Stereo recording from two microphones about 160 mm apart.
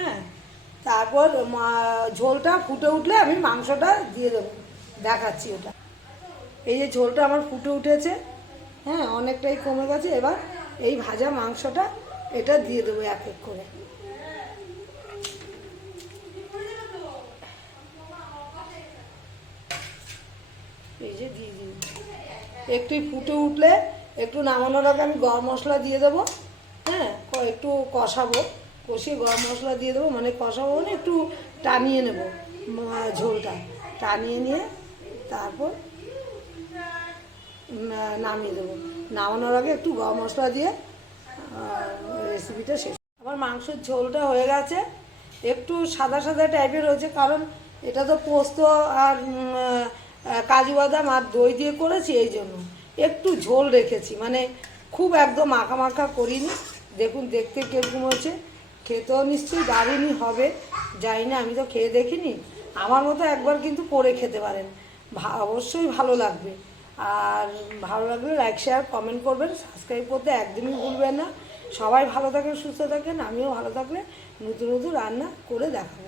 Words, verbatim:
হ্যাঁ, তারপর ঝোলটা ফুটে উঠলে আমি মাংসটা দিয়ে দেবো, দেখাচ্ছি ওটা। এই যে ঝোলটা আমার ফুটে উঠেছে, হ্যাঁ অনেকটাই কমে গেছে। এবার এই ভাজা মাংসটা এটা দিয়ে দেবো এক এক করে। এই যে দিয়ে দিই, একটু ফুটে উঠলে একটু নামানোর আগে আমি গরম মশলা দিয়ে দেবো। হ্যাঁ, একটু কষাবো, কষিয়ে গরম মশলা দিয়ে দেবো, মানে কষাবো মানে একটু টানিয়ে নেব ঝোলটা, টানিয়ে নিয়ে তারপর নামিয়ে দেবো। নামানোর আগে একটু গরম মশলা দিয়ে রেসিপিটা শেষ। আমার মাংসের ঝোলটা হয়ে গেছে, একটু সাদা সাদা টাইপের হয়েছে, কারণ এটা তো পোস্ত আর কাজু বাদাম আর দই দিয়ে করেছি, এই জন্য একটু ঝোল রেখেছি, মানে খুব একদম মাখা মাখা করিনি। দেখুন দেখতে কীরকম হয়েছে, খেতেও নিশ্চয়ই দারুণই হবে। জানি না, আমি তো খেয়ে দেখিনি, আমার মতো একবার কিন্তু করে খেতে পারেন, অবশ্যই ভালো লাগবে। আর ভালো লাগলে লাইক শেয়ার কমেন্ট করবেন, সাবস্ক্রাইব করতে একদমই ভুলবেন না। সবাই ভালো থাকেন, সুস্থ থাকেন, আমিও ভালো থাকলে নতুন নতুন রান্না করে দেখাবো।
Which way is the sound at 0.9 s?
20° right (ahead or behind).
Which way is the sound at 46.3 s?
15° right (ahead or behind).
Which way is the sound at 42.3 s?
20° right (ahead or behind).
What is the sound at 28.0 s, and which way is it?
A woman's voice, 20° right (ahead or behind).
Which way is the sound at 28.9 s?
40° right (ahead or behind).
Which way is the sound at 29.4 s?
20° right (ahead or behind).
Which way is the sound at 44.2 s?
20° right (ahead or behind).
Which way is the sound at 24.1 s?
25° right (ahead or behind).